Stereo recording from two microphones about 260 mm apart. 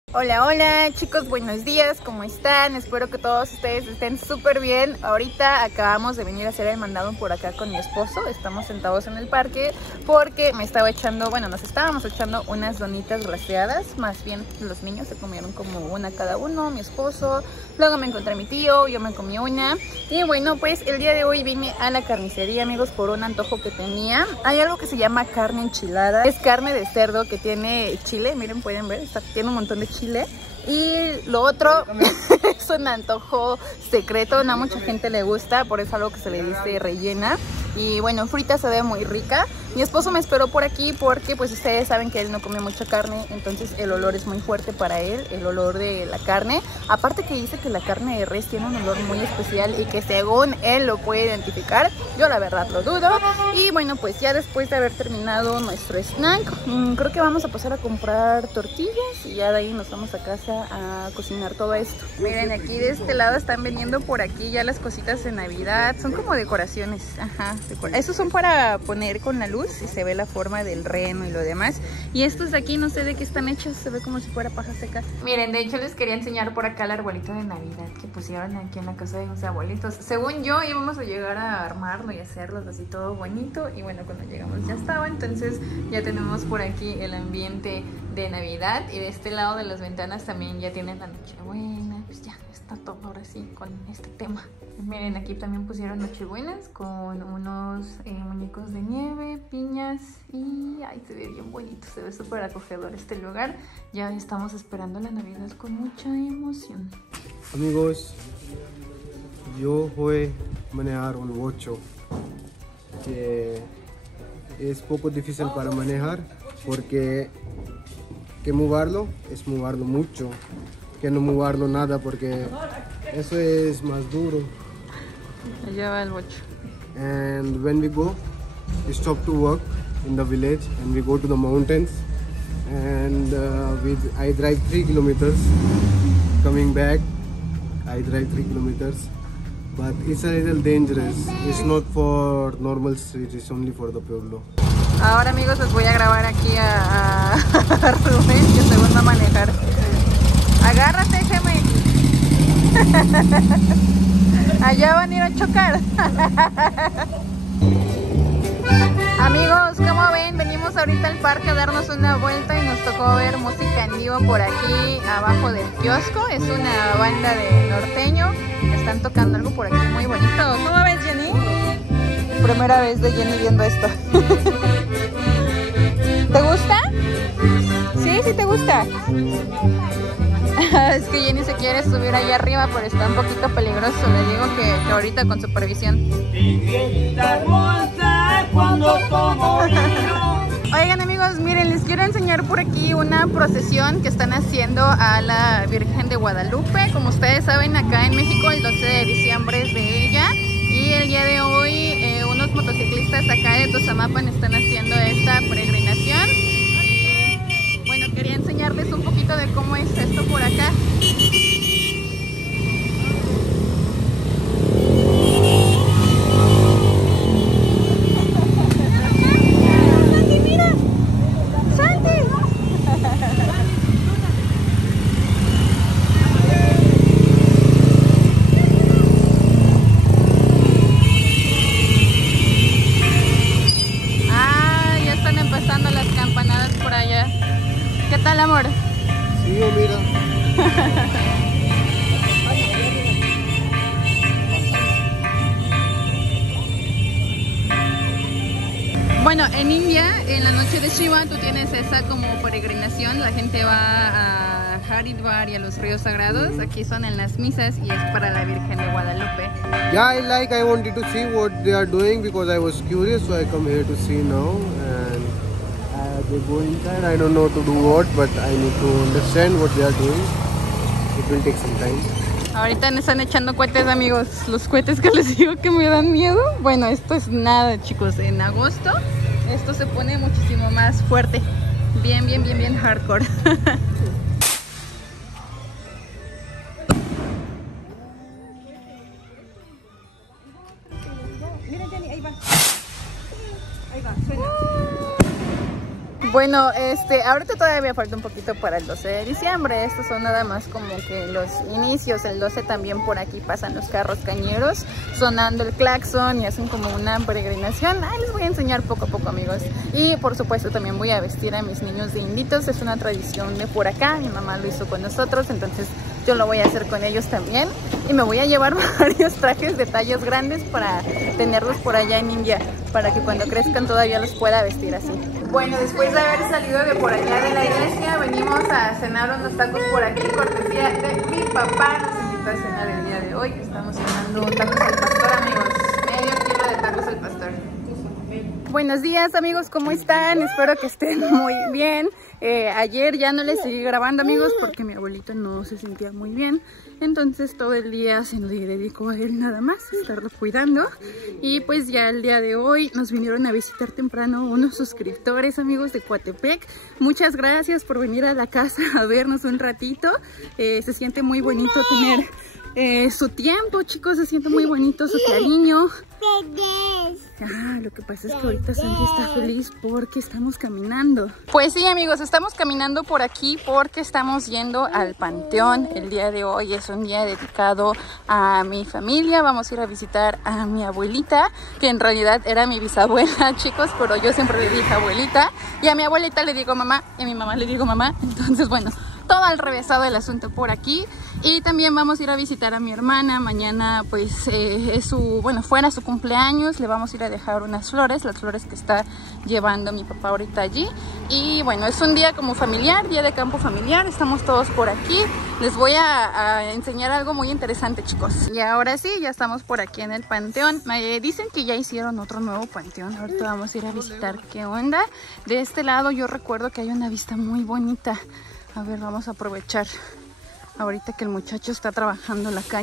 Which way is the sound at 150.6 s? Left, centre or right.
Centre.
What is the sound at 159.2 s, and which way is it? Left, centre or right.
Speech, centre.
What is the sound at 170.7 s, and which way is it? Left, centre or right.
Speech, left.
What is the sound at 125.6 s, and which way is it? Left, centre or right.
Speech, centre.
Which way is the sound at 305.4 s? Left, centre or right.
Centre.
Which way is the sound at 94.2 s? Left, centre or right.
Centre.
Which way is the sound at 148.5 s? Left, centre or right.
Centre.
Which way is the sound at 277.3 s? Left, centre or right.
Centre.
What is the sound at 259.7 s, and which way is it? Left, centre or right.
Speech, centre.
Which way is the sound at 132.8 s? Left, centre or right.
Centre.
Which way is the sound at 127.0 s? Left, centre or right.
Centre.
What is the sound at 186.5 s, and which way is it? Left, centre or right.
Music, centre.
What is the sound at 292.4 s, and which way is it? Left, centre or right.
Hiss, centre.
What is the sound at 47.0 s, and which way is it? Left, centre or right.
Speech, centre.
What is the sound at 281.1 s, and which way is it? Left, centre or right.
Speech, left.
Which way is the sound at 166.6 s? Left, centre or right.
Centre.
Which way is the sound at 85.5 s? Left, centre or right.
Centre.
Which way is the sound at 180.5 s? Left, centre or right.
Centre.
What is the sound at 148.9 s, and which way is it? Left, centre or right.
Speech, centre.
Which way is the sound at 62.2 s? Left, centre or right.
Centre.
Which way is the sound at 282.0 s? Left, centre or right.
Left.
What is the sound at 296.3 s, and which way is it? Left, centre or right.
Speech, centre.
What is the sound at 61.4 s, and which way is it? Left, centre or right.
Speech, centre.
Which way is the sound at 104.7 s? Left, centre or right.
Centre.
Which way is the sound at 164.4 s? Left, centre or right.
Centre.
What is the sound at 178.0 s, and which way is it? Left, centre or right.
Speech, centre.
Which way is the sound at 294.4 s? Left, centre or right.
Centre.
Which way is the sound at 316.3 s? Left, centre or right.
Centre.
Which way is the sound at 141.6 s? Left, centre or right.
Centre.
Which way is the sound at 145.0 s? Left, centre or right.
Centre.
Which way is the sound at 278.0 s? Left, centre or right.
Left.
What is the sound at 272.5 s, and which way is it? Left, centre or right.
Speech, centre.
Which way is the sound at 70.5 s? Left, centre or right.
Centre.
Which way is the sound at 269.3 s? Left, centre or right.
Centre.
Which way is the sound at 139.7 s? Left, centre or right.
Centre.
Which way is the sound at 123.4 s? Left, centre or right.
Centre.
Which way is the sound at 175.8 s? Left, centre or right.
Centre.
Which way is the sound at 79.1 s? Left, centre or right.
Centre.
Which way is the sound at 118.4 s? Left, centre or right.
Centre.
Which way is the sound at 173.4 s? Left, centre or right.
Centre.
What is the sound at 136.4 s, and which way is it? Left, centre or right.
Speech, centre.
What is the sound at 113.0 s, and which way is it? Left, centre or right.
Speech, centre.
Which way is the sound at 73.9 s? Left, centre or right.
Centre.